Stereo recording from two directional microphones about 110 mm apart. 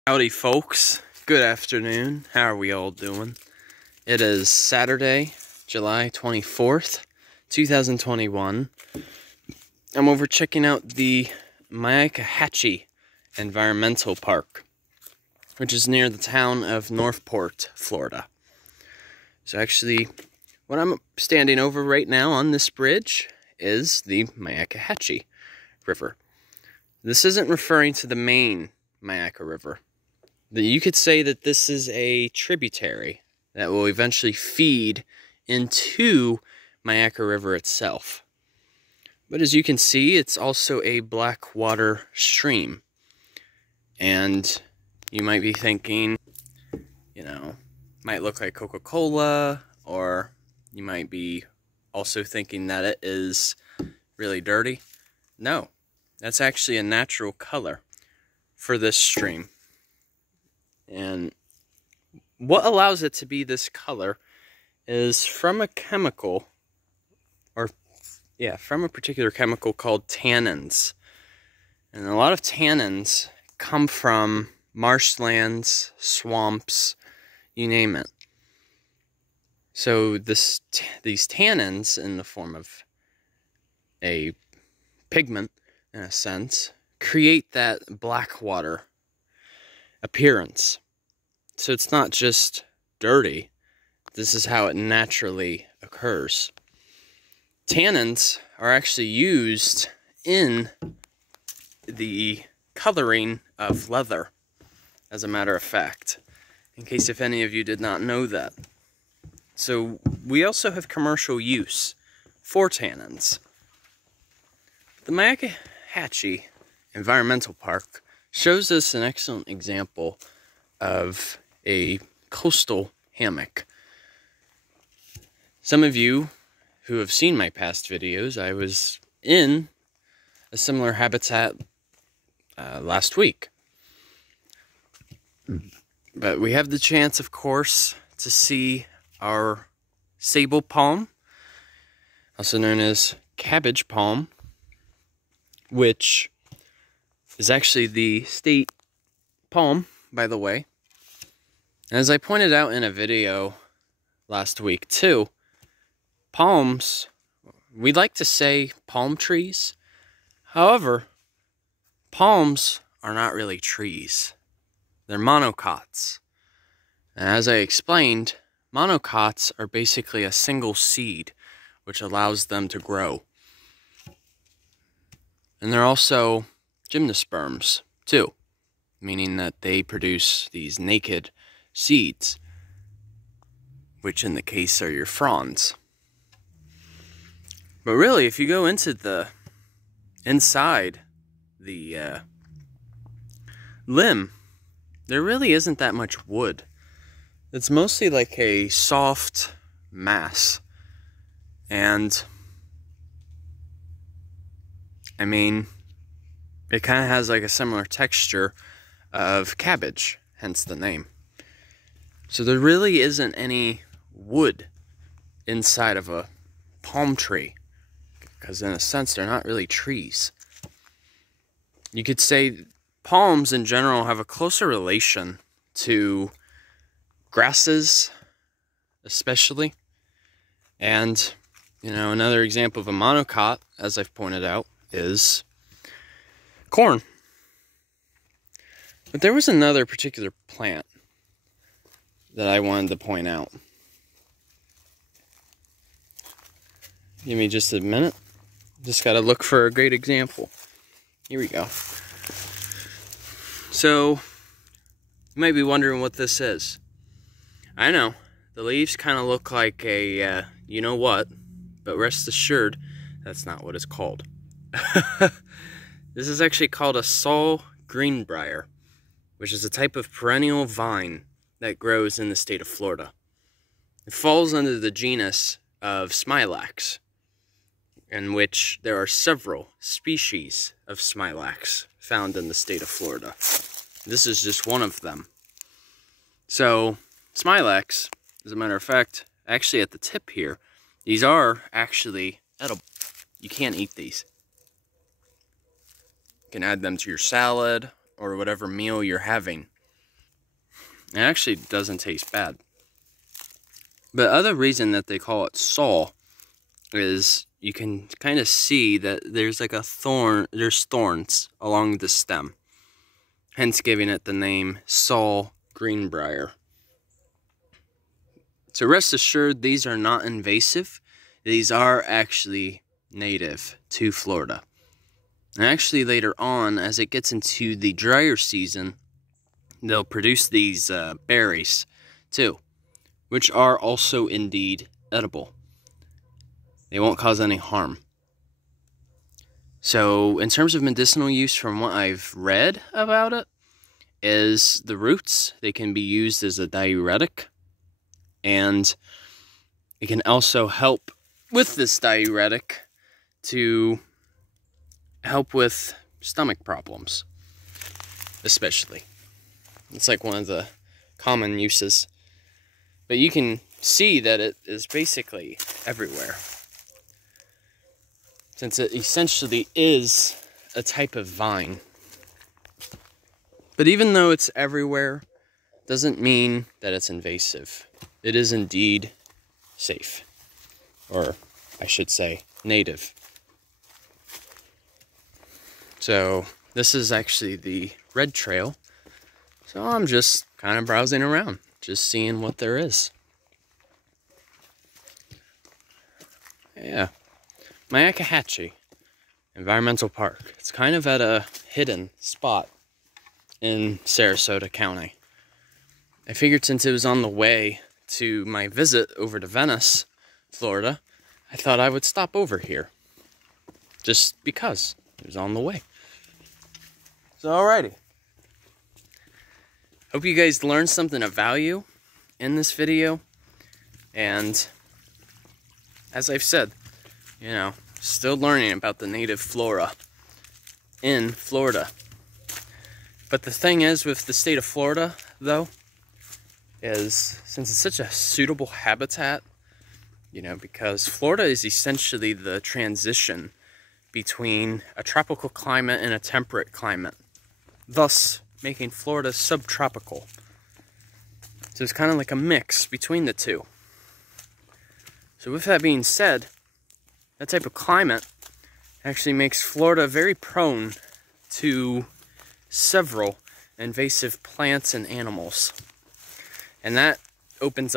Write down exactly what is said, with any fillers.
Howdy folks, good afternoon. How are we all doing? It is Saturday, July twenty-fourth, two thousand twenty-one. I'm over checking out the Myakkahatchee Environmental Park, which is near the town of Northport, Florida. So actually, what I'm standing over right now on this bridge is the Myakkahatchee River. This isn't referring to the main Myakka River. You could say that this is a tributary that will eventually feed into Myakka River itself. But as you can see, it's also a black water stream. And you might be thinking, you know, might look like Coca-Cola, or you might be also thinking that it is really dirty. No, that's actually a natural color for this stream. And what allows it to be this color is from a chemical, or yeah, from a particular chemical called tannins. And a lot of tannins come from marshlands, swamps, you name it. So this, these tannins, in the form of a pigment, in a sense, create that black water appearance. So it's not just dirty. This is how it naturally occurs. Tannins are actually used in the coloring of leather, as a matter of fact, in case if any of you did not know that. So we also have commercial use for tannins. The Myakkahatchee Environmental Park shows us an excellent example of a coastal hammock. Some of you who have seen my past videos, I was in a similar habitat uh, last week. But we have the chance, of course, to see our sable palm, also known as cabbage palm, which is actually the state palm, by the way. And as I pointed out in a video last week too, palms, we like to say palm trees. However, palms are not really trees. They're monocots. And as I explained, monocots are basically a single seed, which allows them to grow. And they're also gymnosperms too, meaning that they produce these naked seeds, which in the case are your fronds. But really, if you go into the inside the uh, limb, there really isn't that much wood. It's mostly like a soft mass. And I mean, it kind of has like a similar texture of cabbage, hence the name. So there really isn't any wood inside of a palm tree, because in a sense they're not really trees. You could say palms in general have a closer relation to grasses, especially. And, you know, another example of a monocot, as I've pointed out, is corn. But there was another particular plant that I wanted to point out. Give me just a minute. Just gotta look for a great example. Here we go. So, you might be wondering what this is. I know, the leaves kind of look like a, uh, you know what, but rest assured, that's not what it's called. This is actually called a Saw greenbrier, which is a type of perennial vine that grows in the state of Florida. It falls under the genus of Smilax, in which there are several species of Smilax found in the state of Florida. This is just one of them. So, Smilax, as a matter of fact, actually at the tip here, these are actually edible. You can't eat these. You can add them to your salad or whatever meal you're having. It actually doesn't taste bad. But the other reason that they call it saw is you can kind of see that there's like a thorn, there's thorns along the stem. Hence giving it the name Saw greenbrier. So rest assured, these are not invasive. These are actually native to Florida. And actually later on, as it gets into the drier season, they'll produce these uh, berries too, which are also indeed edible. They won't cause any harm. So in terms of medicinal use, from what I've read about it, is the roots, they can be used as a diuretic, and it can also help with this diuretic to help with stomach problems, especially. It's like one of the common uses. But you can see that it is basically everywhere, since it essentially is a type of vine. But even though it's everywhere, doesn't mean that it's invasive. It is indeed safe. Or, I should say, native. So, this is actually the red trail. So I'm just kind of browsing around, just seeing what there is. Yeah. Myakkahatchee Environmental Park. It's kind of at a hidden spot in Sarasota County. I figured since it was on the way to my visit over to Venice, Florida, I thought I would stop over here. Just because it was on the way. So alrighty. Hope you guys learned something of value in this video. And as I've said, you know, still learning about the native flora in Florida. But the thing is with the state of Florida, though, is since it's such a suitable habitat, you know, because Florida is essentially the transition between a tropical climate and a temperate climate, thus making Florida subtropical. So it's kind of like a mix between the two. So with that being said, that type of climate actually makes Florida very prone to several invasive plants and animals. And that opens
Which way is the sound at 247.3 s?
85° right.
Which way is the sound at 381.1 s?
85° right.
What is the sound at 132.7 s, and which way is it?
Speech, 50° right (ahead or behind).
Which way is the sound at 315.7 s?
50° right (ahead or behind).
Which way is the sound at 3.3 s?
30° right (ahead or behind).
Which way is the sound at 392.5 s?
65° right (ahead or behind).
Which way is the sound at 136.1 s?
50° right (ahead or behind).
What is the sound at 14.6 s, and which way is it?
Biting, 55° right (ahead or behind).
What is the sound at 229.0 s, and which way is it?
Speech, 50° right (ahead or behind).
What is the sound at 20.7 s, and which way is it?
Speech, 25° right (ahead or behind).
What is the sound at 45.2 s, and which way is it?
Speech, 40° right (ahead or behind).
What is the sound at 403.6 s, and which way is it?
Speech, 90° right.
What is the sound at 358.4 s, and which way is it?
Speech, 50° right (ahead or behind).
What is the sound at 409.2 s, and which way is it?
Speech, 50° right (ahead or behind).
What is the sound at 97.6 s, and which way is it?
Speech, 60° right (ahead or behind).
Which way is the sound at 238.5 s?
30° right (ahead or behind).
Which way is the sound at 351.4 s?
35° right (ahead or behind).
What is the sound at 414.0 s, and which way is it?
Speech, 50° right (ahead or behind).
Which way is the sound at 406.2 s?
45° right (ahead or behind).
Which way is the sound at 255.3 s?
5° right (ahead or behind).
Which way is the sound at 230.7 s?
60° right (ahead or behind).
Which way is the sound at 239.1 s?
35° right (ahead or behind).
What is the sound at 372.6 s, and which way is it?
Walk, 5° left (ahead or behind).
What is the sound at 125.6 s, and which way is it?
Speech, 55° right (ahead or behind).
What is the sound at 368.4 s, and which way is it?
Speech, 30° right (ahead or behind).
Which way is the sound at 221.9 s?
45° right (ahead or behind).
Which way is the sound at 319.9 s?
20° right (ahead or behind).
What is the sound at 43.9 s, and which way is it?
Speech, 60° right (ahead or behind).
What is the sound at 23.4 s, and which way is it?
Speech, 30° right (ahead or behind).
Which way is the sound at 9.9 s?
50° right (ahead or behind).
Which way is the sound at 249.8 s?
40° left (ahead or behind).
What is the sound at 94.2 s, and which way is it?
Speech, 55° right (ahead or behind).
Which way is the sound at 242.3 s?
65° right (ahead or behind).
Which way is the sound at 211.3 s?
25° right (ahead or behind).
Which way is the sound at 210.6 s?
40° right (ahead or behind).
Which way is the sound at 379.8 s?
90° right.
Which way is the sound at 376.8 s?
50° right (ahead or behind).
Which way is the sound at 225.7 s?
40° right (ahead or behind).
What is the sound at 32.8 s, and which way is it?
Speech, 50° right (ahead or behind).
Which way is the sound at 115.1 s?
5° right (ahead or behind).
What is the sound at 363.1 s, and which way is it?
Speech, 30° right (ahead or behind).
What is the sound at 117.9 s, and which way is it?
Speech, 45° right (ahead or behind).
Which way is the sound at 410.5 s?
45° right (ahead or behind).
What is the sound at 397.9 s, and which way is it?
Speech, 55° right (ahead or behind).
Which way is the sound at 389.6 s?
25° right (ahead or behind).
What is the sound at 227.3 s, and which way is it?
Speech, 25° right (ahead or behind).